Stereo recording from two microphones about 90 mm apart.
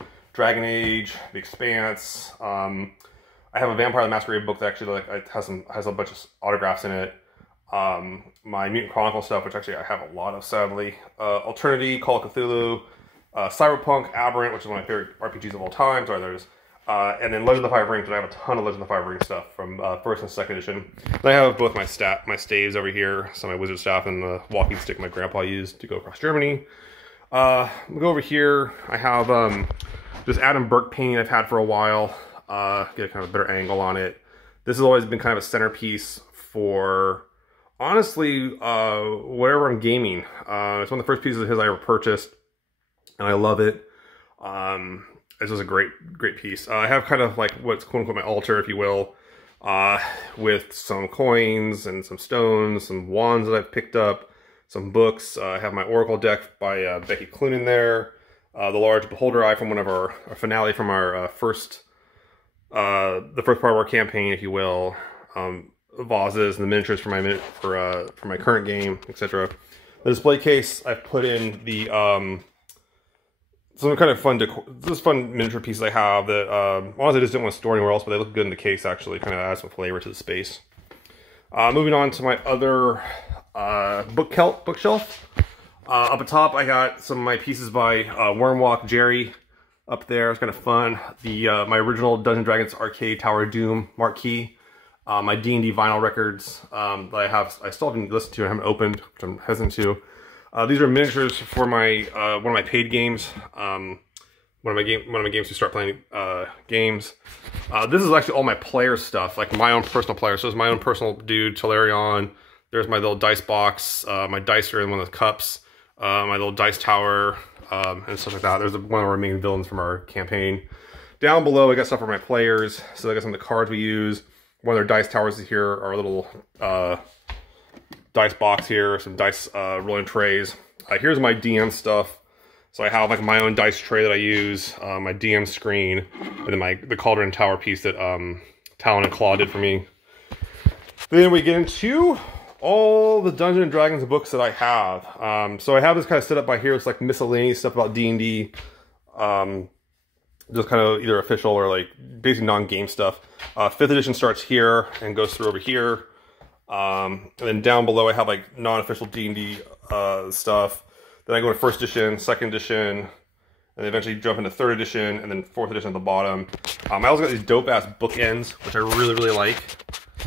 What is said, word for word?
Dragon Age, The Expanse. Um, I have a Vampire the Masquerade book that actually like it has some has a bunch of autographs in it. Um, my Mutant Chronicle stuff, which actually I have a lot of, sadly. Uh, Alternity, Call of Cthulhu, uh, Cyberpunk, Aberrant, which is one of my favorite R P Gs of all time. Sorry, there's. Uh, and then Legend of the Five Rings, and I have a ton of Legend of the Five Rings stuff from uh, first and second edition. Then I have both my stat, my staves over here, some of my wizard staff, and the walking stick my grandpa used to go across Germany. Uh, we go over here. I have um, this Adam Burke painting I've had for a while. Uh, get a kind of a better angle on it. This has always been kind of a centerpiece for, honestly, uh, wherever I'm gaming. Uh, it's one of the first pieces of his I ever purchased, and I love it. Um... This was a great, great piece. Uh, I have kind of like what's quote unquote my altar, if you will, uh, with some coins and some stones, some wands that I've picked up, some books. Uh, I have my Oracle deck by uh, Becky Cloonan there, uh, the large beholder eye from one of our, our finale from our uh, first, uh, the first part of our campaign, if you will, um, vases and the miniatures for my for uh, for my current game, et cetera. The display case I've put in the. Um, Some kind of fun decor, this fun miniature pieces I have that, um, honestly I just didn't want to store anywhere else, but they look good in the case actually, kind of adds some flavor to the space. Uh, moving on to my other uh, book bookshelf. Uh, up at top I got some of my pieces by uh, Wormwalk Jerry up there. It's kind of fun. The uh, my original Dungeons and Dragons Arcade Tower of Doom marquee. Uh, my D and D vinyl records um, that I have, I still haven't listened to, I haven't opened, which I'm hesitant to. Uh, these are miniatures for my uh, one of my paid games. Um, one of my game, one of my games to start playing uh, games. Uh, this is actually all my player stuff, like my own personal player. So there's my own personal dude, Tolarion. There's my little dice box, uh, my dice are in one of the cups, uh, my little dice tower, um, and stuff like that. There's one of our main villains from our campaign. Down below, I got stuff for my players. So I got some of the cards we use. One of their dice towers here are a little. Uh, dice box here, some dice uh, rolling trays. Uh, here's my D M stuff. So I have like my own dice tray that I use, uh, my D M screen, and then my the Cauldron Tower piece that um, Talon and Claw did for me. Then we get into all the Dungeons and Dragons books that I have. Um, so I have this kind of set up by here. It's like miscellaneous stuff about D and D. Um, just kind of either official or like basically non-game stuff. Uh, fifth edition starts here and goes through over here. Um, and then down below I have like non-official D and D uh, stuff. Then I go to first edition, second edition, and eventually jump into third edition, and then fourth edition at the bottom. Um, I also got these dope-ass bookends, which I really, really like.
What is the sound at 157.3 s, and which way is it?
Speech, centre (ahead or behind).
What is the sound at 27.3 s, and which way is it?
Speech, 30° left (ahead or behind).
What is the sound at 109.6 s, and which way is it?
Speech, centre (ahead or behind).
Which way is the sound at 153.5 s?
Centre (ahead or behind).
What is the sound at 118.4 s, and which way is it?
Speech, 35° left (ahead or behind).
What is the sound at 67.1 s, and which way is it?
Speech, 35° left (ahead or behind).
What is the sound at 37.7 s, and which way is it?
Speech, 35° left (ahead or behind).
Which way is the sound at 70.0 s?
35° left (ahead or behind).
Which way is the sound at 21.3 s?
10° right (ahead or behind).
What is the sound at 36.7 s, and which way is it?
Speech, 20° left (ahead or behind).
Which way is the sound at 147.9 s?
20° left (ahead or behind).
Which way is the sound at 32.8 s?
50° left (ahead or behind).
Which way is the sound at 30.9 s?
25° left (ahead or behind).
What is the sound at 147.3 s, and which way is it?
Speech, 45° left (ahead or behind).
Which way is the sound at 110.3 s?
15° right (ahead or behind).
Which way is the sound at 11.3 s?
20° left (ahead or behind).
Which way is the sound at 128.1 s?
15° left (ahead or behind).